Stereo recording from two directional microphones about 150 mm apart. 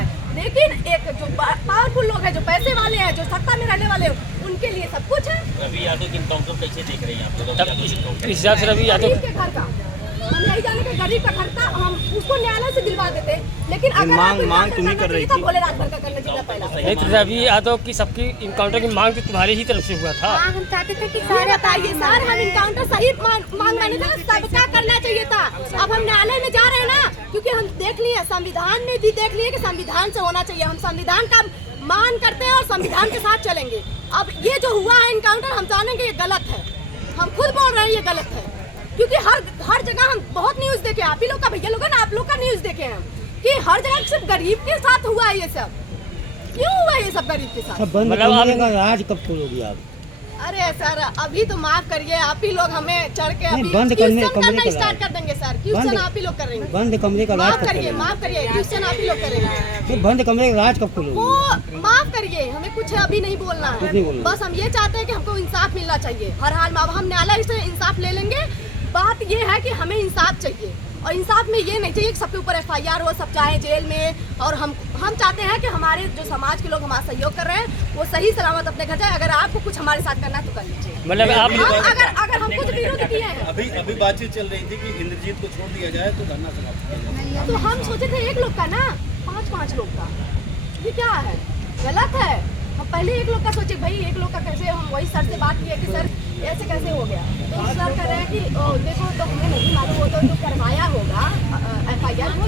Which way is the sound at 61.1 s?
10° left (ahead or behind).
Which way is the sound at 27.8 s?
45° left (ahead or behind).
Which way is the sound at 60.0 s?
45° right (ahead or behind).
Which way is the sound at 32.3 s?
15° left (ahead or behind).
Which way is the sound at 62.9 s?
5° left (ahead or behind).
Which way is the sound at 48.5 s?
50° right (ahead or behind).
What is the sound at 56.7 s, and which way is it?
Speech, 45° right (ahead or behind).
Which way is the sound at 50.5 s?
30° left (ahead or behind).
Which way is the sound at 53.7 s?
45° right (ahead or behind).